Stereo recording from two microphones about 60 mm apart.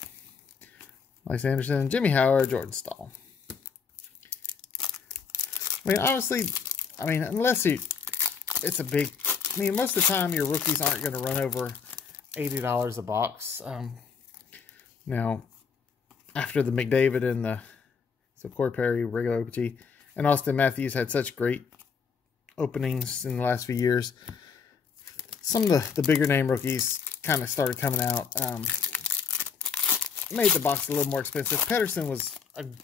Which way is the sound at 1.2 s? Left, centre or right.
Centre.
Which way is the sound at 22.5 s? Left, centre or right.
Centre.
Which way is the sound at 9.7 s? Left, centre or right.
Left.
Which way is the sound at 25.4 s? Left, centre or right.
Left.